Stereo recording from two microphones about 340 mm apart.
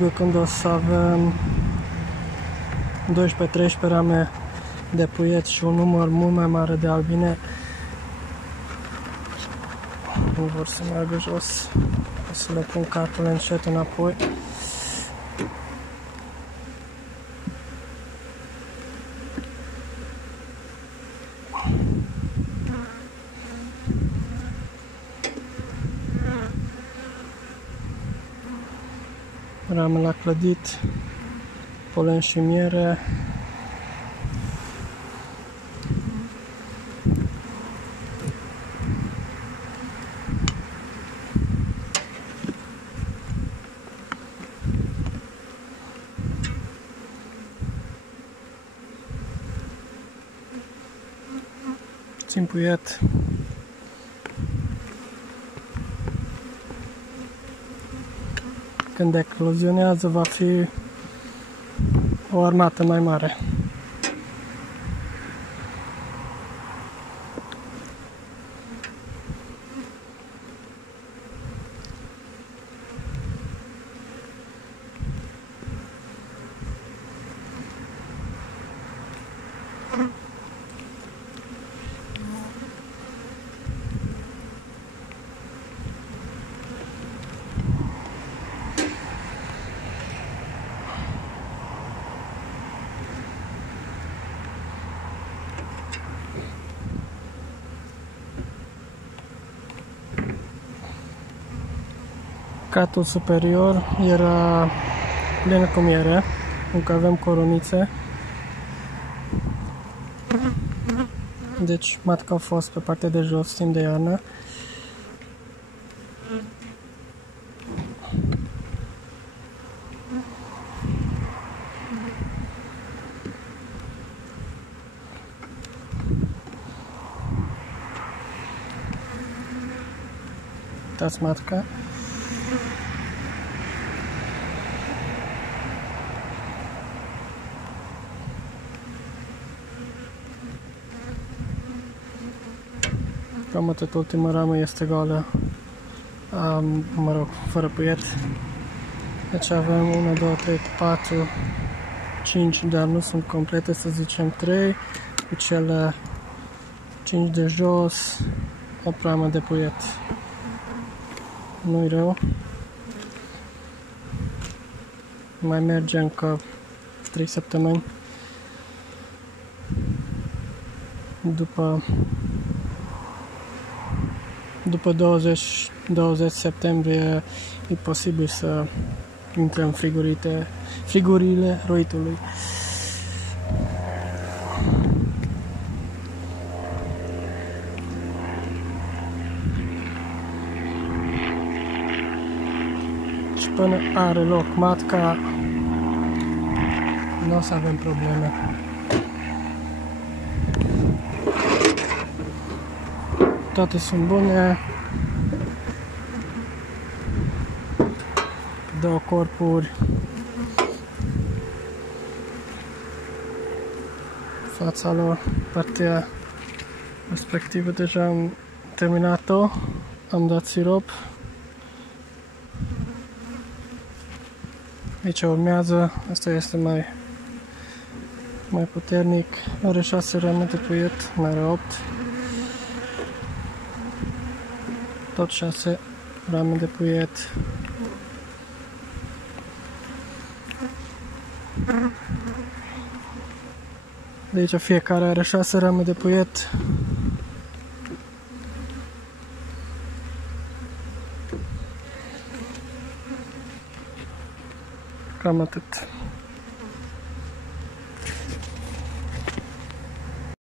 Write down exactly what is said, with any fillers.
Când o să avem doisprezece treisprezece rame de puieți și un număr mult mai mare de albine, nu vor să meargă jos, o să le pun cartele încet înapoi. Rame la clădit, polen și miere. Țin puiet. Când eclozionează va fi o armată mai mare. Catul superior era plin cu miere, încă avem coronițe, deci matca a fost pe partea de jos timp de iarnă. Uitați matca. Cam atât, ultima ramă este goală, um, mă rog, fără puiet. Deci avem unu, doi, trei, patru, cinci, dar nu sunt complete, să zicem trei, cu cele cinci de jos, o ramă de puiet. Nu-i rău. Mai merge încă trei săptămâni. După După douăzeci septembrie e posibil să intre în frigurite, frigurile roitului. Și până are loc matca, nu o să avem probleme. Toate sunt bune. Două corpuri. Fața lor, partea respectivă deja am terminat-o. Am dat sirop. Aici urmează. Asta este mai, mai puternic. Are șase rame de puiet, mai are opt. Tot șase rame de puiet. De aici fiecare are șase rame de puiet. Cam atât.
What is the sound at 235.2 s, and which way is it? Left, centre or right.
Speech, centre.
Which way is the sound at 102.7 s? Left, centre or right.
Centre.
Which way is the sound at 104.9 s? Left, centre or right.
Right.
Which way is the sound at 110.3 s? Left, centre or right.
Right.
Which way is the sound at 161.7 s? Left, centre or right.
Centre.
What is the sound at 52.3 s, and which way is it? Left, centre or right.
Speech, centre.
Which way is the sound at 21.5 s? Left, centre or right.
Centre.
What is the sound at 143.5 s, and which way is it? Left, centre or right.
Speech, centre.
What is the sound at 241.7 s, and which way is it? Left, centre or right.
Bee, right.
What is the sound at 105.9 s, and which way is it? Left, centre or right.
Speech, centre.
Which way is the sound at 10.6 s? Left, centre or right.
Centre.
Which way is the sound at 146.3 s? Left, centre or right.
Centre.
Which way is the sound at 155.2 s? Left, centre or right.
Centre.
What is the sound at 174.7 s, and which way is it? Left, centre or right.
Speech, centre.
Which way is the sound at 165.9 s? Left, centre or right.
Centre.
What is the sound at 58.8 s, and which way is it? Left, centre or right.
Speech, centre.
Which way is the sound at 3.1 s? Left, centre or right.
Centre.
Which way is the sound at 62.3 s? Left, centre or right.
Centre.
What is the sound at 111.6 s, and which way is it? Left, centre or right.
Speech, centre.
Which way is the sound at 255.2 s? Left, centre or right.
Centre.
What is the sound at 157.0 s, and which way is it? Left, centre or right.
Speech, centre.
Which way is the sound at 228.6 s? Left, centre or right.
Centre.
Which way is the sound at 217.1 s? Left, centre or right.
Centre.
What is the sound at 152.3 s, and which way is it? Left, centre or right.
Speech, centre.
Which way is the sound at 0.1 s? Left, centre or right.
Centre.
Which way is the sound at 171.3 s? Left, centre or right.
Centre.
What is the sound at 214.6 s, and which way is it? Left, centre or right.
Speech, centre.